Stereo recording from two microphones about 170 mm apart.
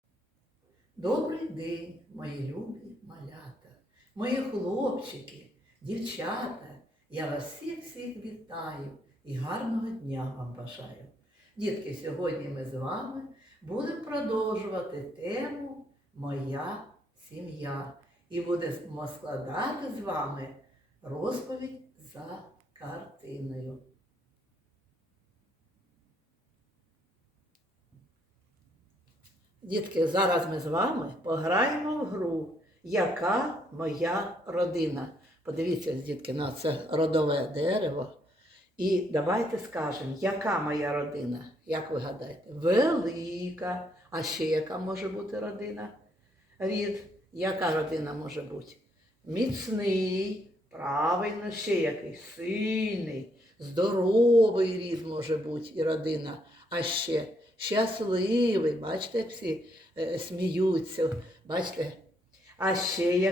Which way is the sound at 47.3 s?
15° right (ahead or behind).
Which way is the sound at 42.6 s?
25° right (ahead or behind).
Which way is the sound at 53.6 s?
25° right (ahead or behind).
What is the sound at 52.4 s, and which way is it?
Speech, 10° right (ahead or behind).